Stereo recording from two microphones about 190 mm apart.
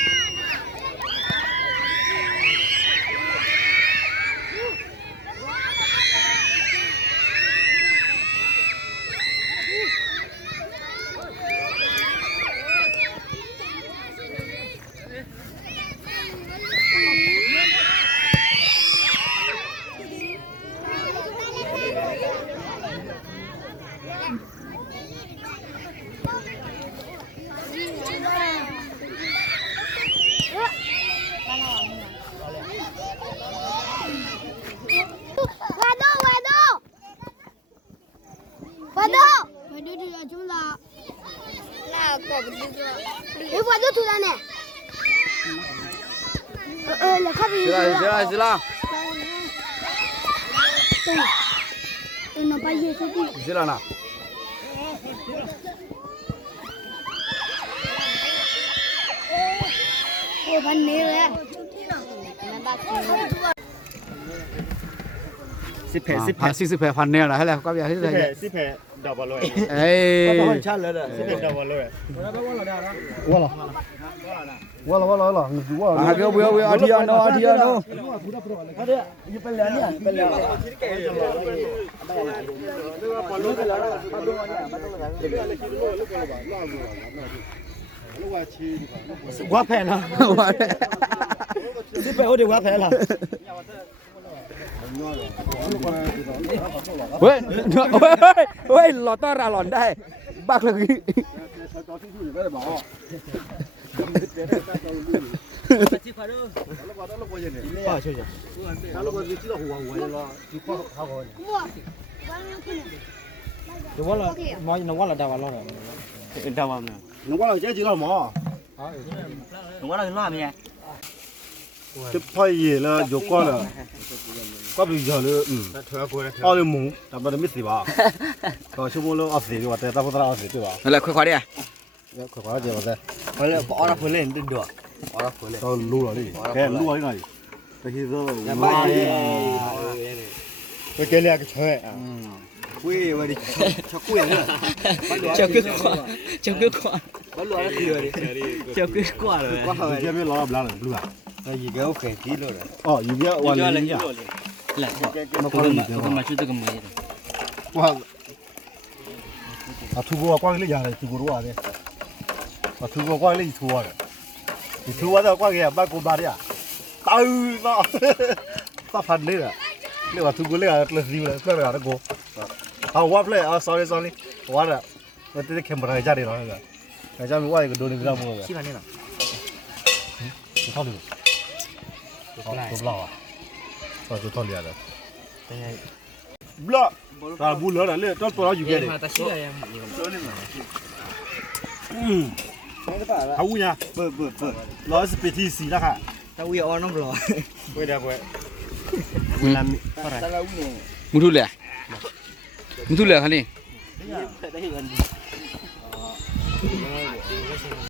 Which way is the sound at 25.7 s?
50° right (ahead or behind).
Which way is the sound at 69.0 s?
30° right (ahead or behind).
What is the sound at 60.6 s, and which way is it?
Speech, 45° left (ahead or behind).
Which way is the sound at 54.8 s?
55° left (ahead or behind).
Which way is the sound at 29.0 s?
60° right (ahead or behind).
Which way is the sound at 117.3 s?
30° right (ahead or behind).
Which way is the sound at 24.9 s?
55° left (ahead or behind).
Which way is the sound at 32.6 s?
20° right (ahead or behind).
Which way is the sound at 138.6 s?
30° right (ahead or behind).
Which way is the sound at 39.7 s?
25° left (ahead or behind).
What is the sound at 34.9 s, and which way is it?
Goose, 25° right (ahead or behind).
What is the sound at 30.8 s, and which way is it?
Run, 30° right (ahead or behind).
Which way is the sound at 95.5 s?
70° left (ahead or behind).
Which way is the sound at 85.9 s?
50° right (ahead or behind).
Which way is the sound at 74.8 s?
35° left (ahead or behind).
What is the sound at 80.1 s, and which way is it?
A man's voice, 45° left (ahead or behind).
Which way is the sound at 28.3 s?
65° left (ahead or behind).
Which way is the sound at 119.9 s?
5° right (ahead or behind).